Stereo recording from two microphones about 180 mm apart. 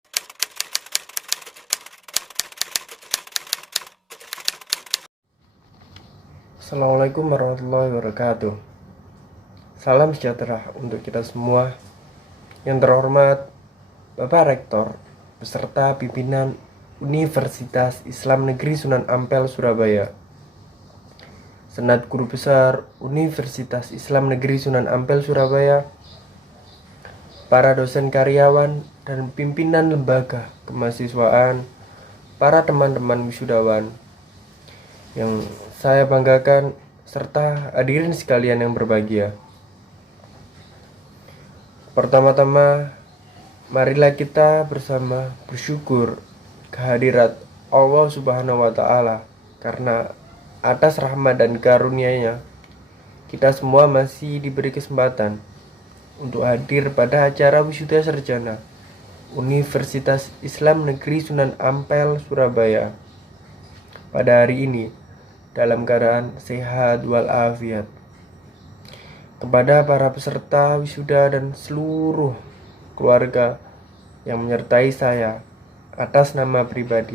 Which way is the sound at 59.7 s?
50° right (ahead or behind).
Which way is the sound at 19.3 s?
50° right (ahead or behind).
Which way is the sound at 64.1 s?
45° right (ahead or behind).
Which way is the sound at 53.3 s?
50° right (ahead or behind).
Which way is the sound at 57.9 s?
50° right (ahead or behind).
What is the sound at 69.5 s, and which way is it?
Speech, 45° right (ahead or behind).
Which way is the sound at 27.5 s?
50° right (ahead or behind).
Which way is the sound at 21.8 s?
50° right (ahead or behind).